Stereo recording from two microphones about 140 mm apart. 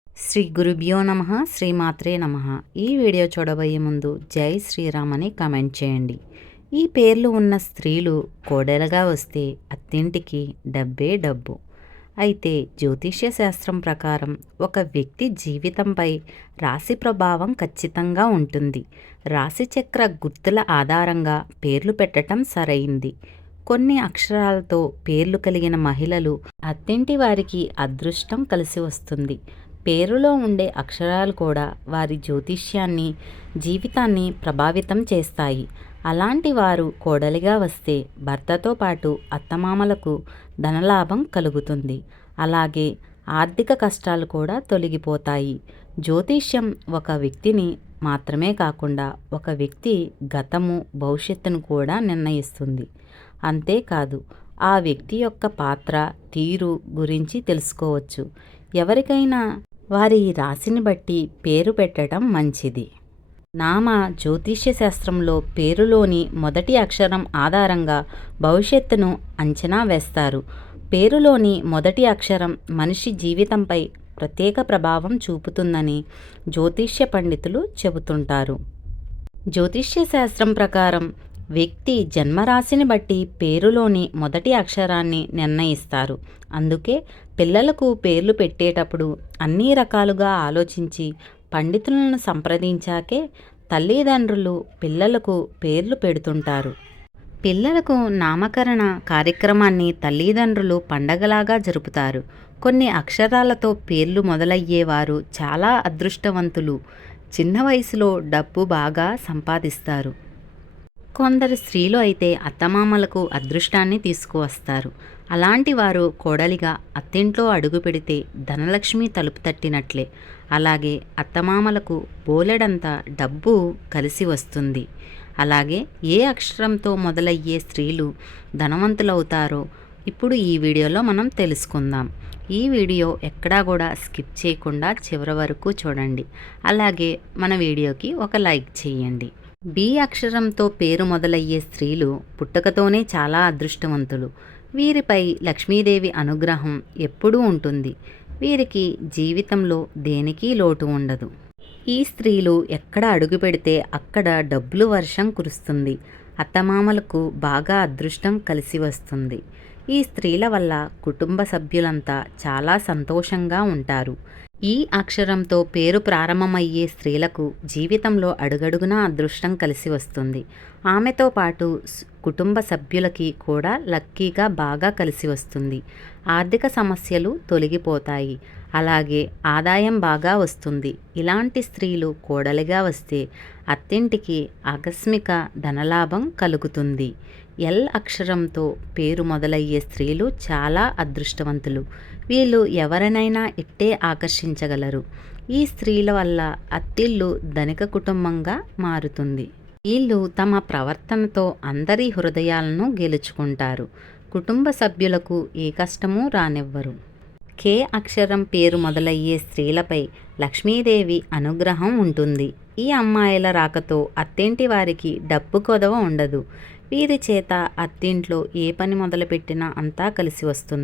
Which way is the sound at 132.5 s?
10° left (ahead or behind).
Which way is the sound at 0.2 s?
15° left (ahead or behind).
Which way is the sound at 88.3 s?
10° left (ahead or behind).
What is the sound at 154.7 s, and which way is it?
Speech, 15° left (ahead or behind).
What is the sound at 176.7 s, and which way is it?
Speech, 10° left (ahead or behind).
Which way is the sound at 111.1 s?
15° left (ahead or behind).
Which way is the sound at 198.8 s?
5° left (ahead or behind).